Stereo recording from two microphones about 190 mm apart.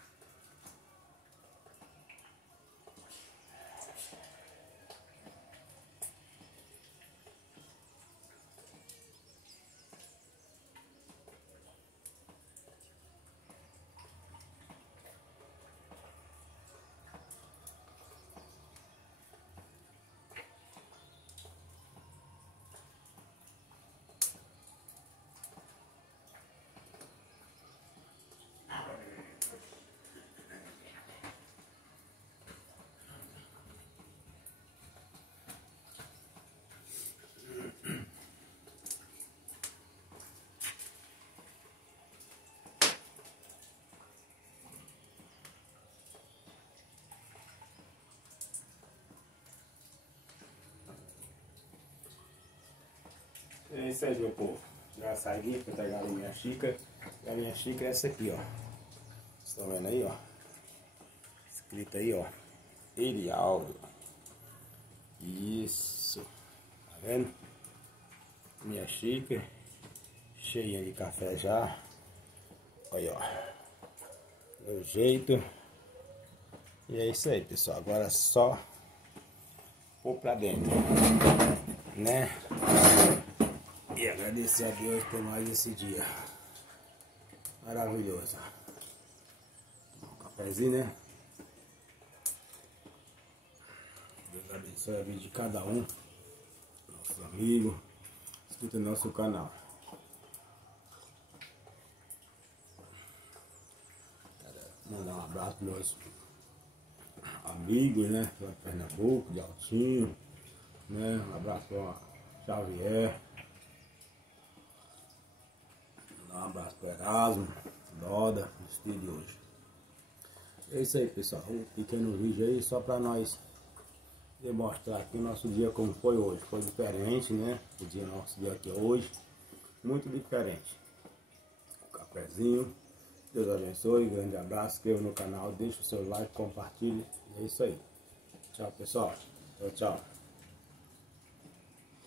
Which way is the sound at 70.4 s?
10° left (ahead or behind).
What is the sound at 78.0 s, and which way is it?
Speech, centre (ahead or behind).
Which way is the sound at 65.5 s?
5° left (ahead or behind).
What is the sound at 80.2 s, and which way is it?
Speech, 5° left (ahead or behind).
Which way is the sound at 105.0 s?
25° right (ahead or behind).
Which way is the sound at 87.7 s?
20° right (ahead or behind).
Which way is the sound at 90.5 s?
20° right (ahead or behind).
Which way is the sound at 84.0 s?
15° right (ahead or behind).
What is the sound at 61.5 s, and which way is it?
Speech, 10° left (ahead or behind).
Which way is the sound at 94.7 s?
30° right (ahead or behind).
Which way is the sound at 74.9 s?
40° left (ahead or behind).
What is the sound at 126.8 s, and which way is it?
Speech, 20° right (ahead or behind).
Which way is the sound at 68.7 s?
10° left (ahead or behind).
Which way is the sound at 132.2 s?
20° right (ahead or behind).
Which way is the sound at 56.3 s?
15° left (ahead or behind).